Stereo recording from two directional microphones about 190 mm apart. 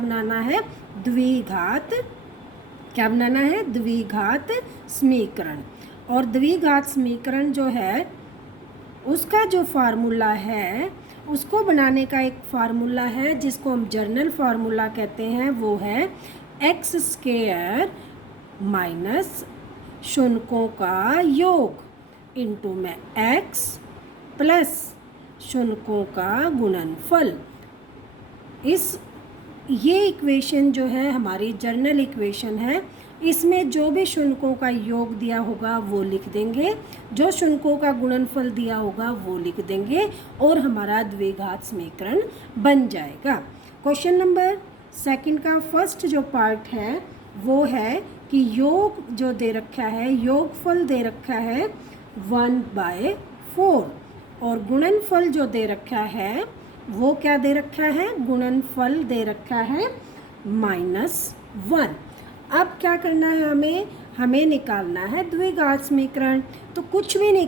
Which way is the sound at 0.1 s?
35° right (ahead or behind).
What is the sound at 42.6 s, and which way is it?
A woman's voice, 40° right (ahead or behind).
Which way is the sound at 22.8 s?
35° right (ahead or behind).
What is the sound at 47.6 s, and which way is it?
A woman's voice, 40° right (ahead or behind).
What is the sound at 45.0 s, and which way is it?
A woman's voice, 40° right (ahead or behind).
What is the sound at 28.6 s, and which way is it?
A woman's voice, 35° right (ahead or behind).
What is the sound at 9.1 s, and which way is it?
A woman's voice, 40° right (ahead or behind).